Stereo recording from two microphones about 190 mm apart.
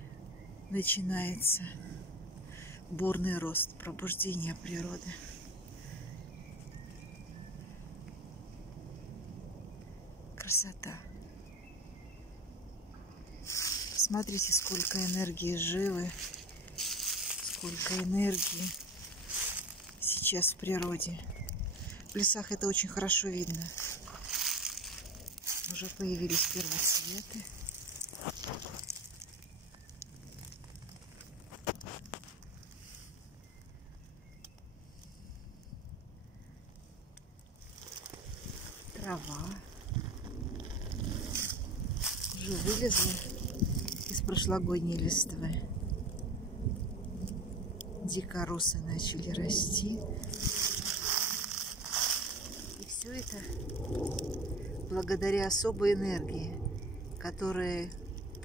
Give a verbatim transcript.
начинается бурный рост, пробуждение природы. Красота. Смотрите, сколько энергии живы, сколько энергии сейчас в природе. В лесах это очень хорошо видно. Уже появились первоцветы. Трава уже вылезла из прошлогодней листвы. Дикоросы начали расти. И все это благодаря особой энергии, которая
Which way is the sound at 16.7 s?
Centre (ahead or behind).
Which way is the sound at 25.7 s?
5° left (ahead or behind).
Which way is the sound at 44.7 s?
25° left (ahead or behind).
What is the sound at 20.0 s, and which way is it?
Speech, 10° left (ahead or behind).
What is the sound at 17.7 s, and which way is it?
Speech, 5° left (ahead or behind).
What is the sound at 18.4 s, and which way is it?
Speech, centre (ahead or behind).